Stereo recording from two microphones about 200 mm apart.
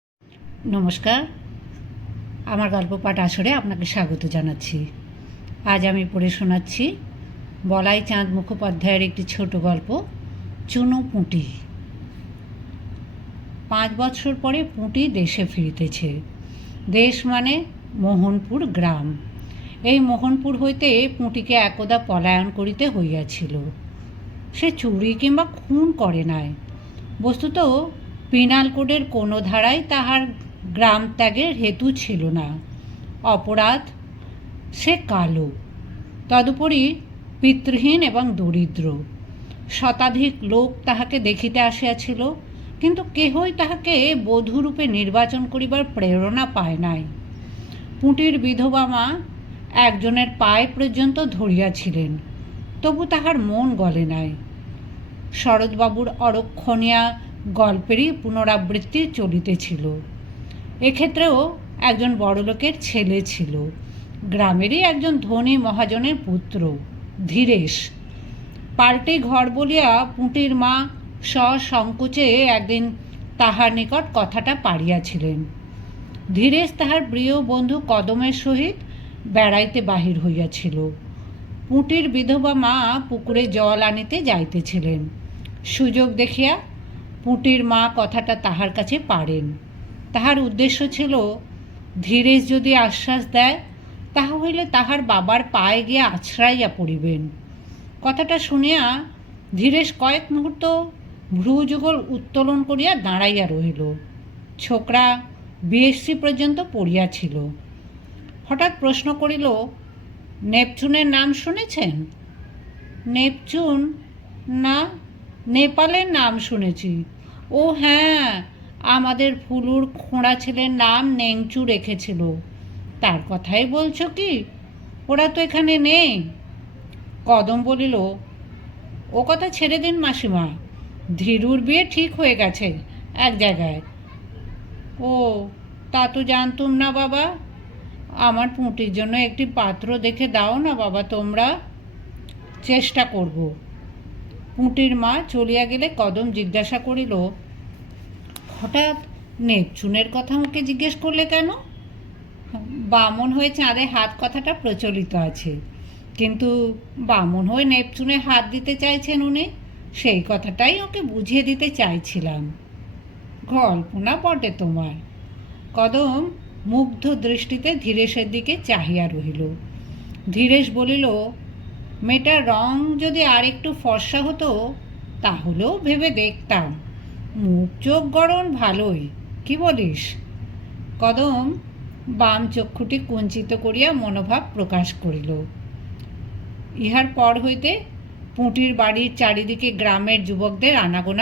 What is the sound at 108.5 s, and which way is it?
Speech, 35° right (ahead or behind).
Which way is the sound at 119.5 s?
35° right (ahead or behind).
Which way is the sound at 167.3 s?
40° right (ahead or behind).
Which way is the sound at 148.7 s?
40° right (ahead or behind).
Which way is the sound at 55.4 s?
30° right (ahead or behind).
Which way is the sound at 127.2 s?
35° right (ahead or behind).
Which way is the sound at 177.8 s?
40° right (ahead or behind).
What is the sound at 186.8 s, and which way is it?
A woman's voice, 40° right (ahead or behind).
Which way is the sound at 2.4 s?
30° right (ahead or behind).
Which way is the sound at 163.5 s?
35° right (ahead or behind).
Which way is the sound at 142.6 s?
35° right (ahead or behind).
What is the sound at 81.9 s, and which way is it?
Speech, 30° right (ahead or behind).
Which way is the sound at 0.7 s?
30° right (ahead or behind).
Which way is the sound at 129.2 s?
35° right (ahead or behind).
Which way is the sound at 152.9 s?
40° right (ahead or behind).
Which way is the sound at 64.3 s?
35° right (ahead or behind).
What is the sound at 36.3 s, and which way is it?
A woman's voice, 30° right (ahead or behind).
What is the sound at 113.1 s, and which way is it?
Speech, 30° right (ahead or behind).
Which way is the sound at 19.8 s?
30° right (ahead or behind).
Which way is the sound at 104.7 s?
35° right (ahead or behind).